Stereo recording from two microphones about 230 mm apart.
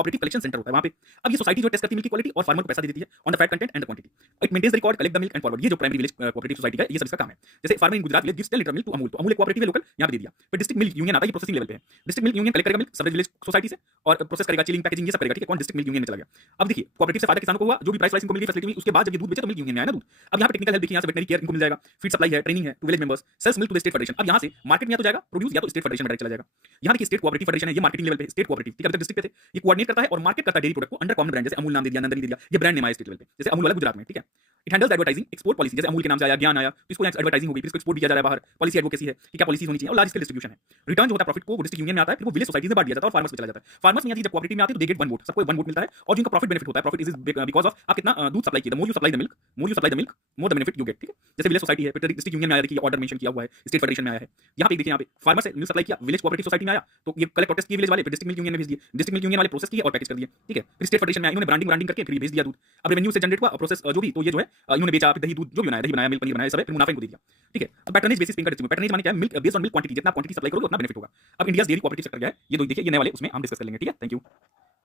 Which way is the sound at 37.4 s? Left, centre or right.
Right.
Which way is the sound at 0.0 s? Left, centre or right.
Right.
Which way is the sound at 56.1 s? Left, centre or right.
Right.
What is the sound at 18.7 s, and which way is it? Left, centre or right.
Speech, right.